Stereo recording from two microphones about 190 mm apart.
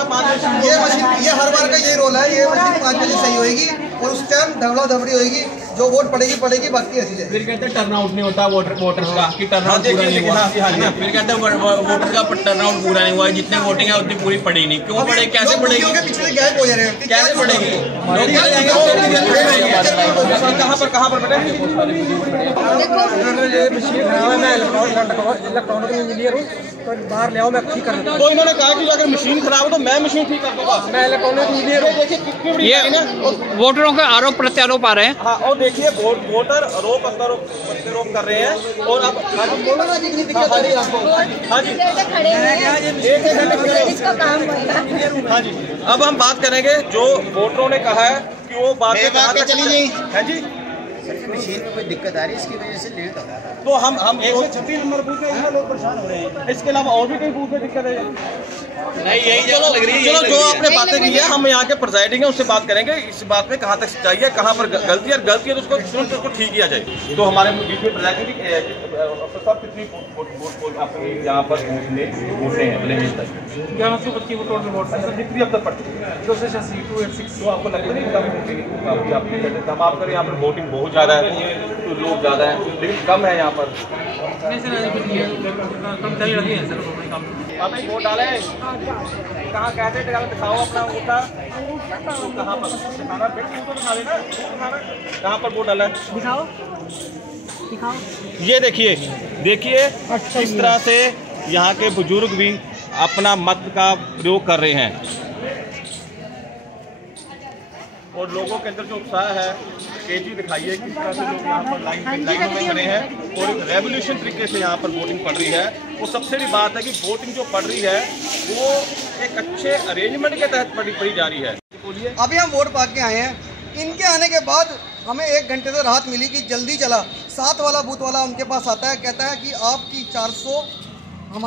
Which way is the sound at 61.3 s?
10° left (ahead or behind).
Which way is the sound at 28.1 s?
20° left (ahead or behind).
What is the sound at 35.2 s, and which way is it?
Speech, 15° left (ahead or behind).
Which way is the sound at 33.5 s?
5° left (ahead or behind).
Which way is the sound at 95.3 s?
30° right (ahead or behind).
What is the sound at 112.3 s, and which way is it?
A man's voice, 5° right (ahead or behind).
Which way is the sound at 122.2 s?
10° right (ahead or behind).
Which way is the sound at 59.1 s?
40° right (ahead or behind).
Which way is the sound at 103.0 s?
20° right (ahead or behind).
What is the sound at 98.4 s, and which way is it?
A man's voice, 30° right (ahead or behind).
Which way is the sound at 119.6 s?
5° left (ahead or behind).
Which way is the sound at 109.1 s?
20° right (ahead or behind).